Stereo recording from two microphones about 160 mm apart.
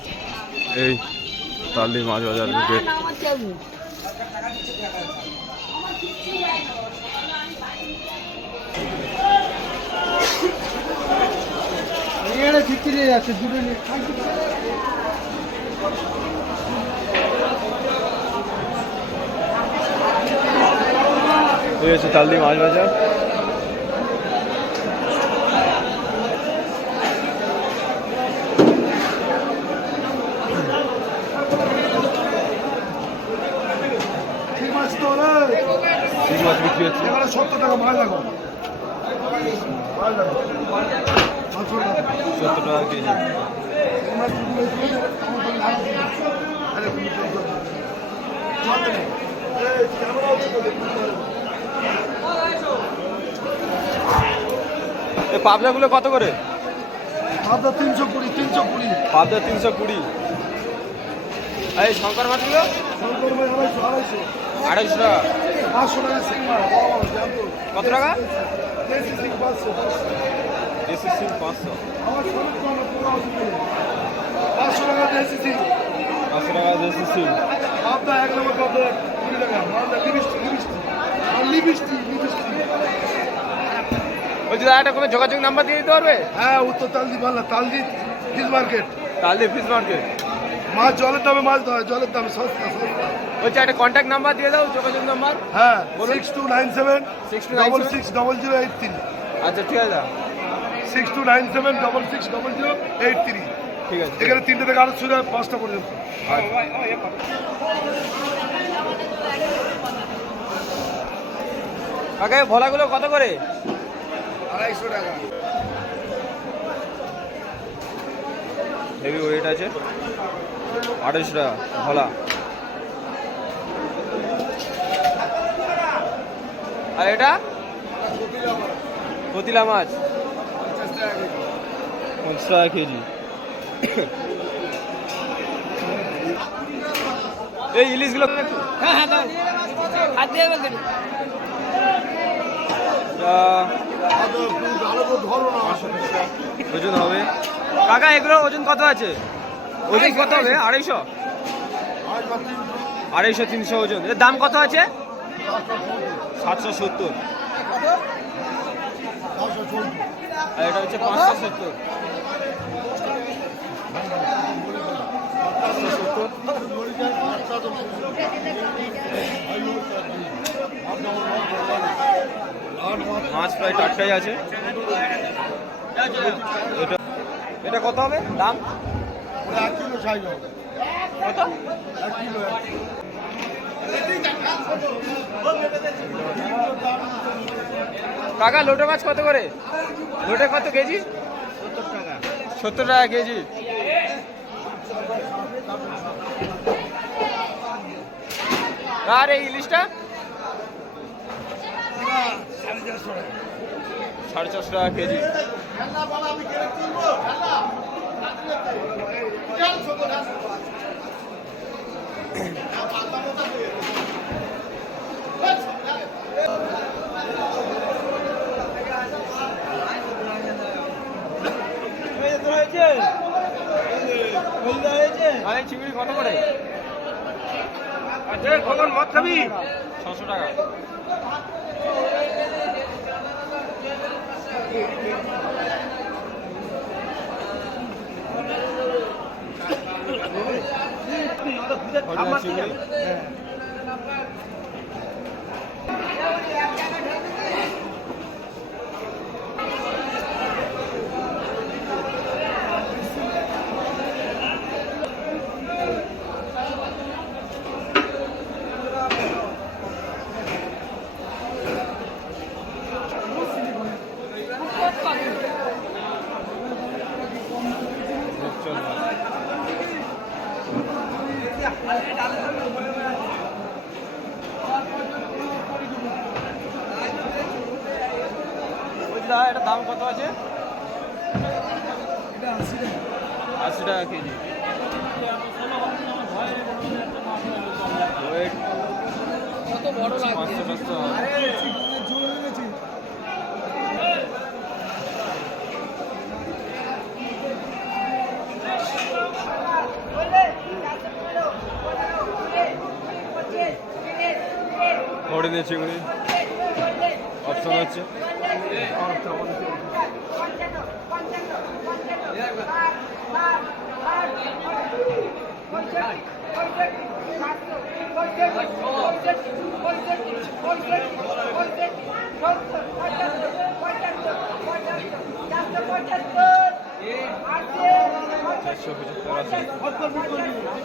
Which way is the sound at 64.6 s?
Centre (ahead or behind).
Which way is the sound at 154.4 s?
20° right (ahead or behind).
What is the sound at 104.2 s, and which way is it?
Speech, 20° right (ahead or behind).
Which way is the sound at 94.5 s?
20° left (ahead or behind).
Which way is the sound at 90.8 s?
15° right (ahead or behind).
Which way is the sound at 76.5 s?
40° right (ahead or behind).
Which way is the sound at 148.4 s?
20° right (ahead or behind).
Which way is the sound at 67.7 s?
Centre (ahead or behind).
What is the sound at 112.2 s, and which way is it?
A man's voice, 15° right (ahead or behind).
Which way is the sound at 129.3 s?
15° right (ahead or behind).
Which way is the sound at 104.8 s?
Centre (ahead or behind).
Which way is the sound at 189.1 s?
20° right (ahead or behind).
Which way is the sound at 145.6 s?
Centre (ahead or behind).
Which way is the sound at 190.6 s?
Centre (ahead or behind).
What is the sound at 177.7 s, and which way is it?
Speech, 20° right (ahead or behind).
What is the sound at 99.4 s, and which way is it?
A man's voice, 20° left (ahead or behind).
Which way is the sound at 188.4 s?
5° right (ahead or behind).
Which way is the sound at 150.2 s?
20° right (ahead or behind).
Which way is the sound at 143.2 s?
Centre (ahead or behind).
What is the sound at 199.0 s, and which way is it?
Speech, centre (ahead or behind).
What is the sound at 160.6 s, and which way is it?
A man's voice, centre (ahead or behind).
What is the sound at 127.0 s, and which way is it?
A man's voice, centre (ahead or behind).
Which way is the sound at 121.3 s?
Centre (ahead or behind).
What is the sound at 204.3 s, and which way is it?
Speech, centre (ahead or behind).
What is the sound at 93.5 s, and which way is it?
A man's voice, centre (ahead or behind).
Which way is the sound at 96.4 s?
15° right (ahead or behind).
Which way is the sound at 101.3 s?
5° right (ahead or behind).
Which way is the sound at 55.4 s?
Centre (ahead or behind).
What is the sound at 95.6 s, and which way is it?
A man's voice, centre (ahead or behind).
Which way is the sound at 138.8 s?
40° right (ahead or behind).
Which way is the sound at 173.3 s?
Centre (ahead or behind).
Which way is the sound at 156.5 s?
Centre (ahead or behind).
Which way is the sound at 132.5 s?
50° right (ahead or behind).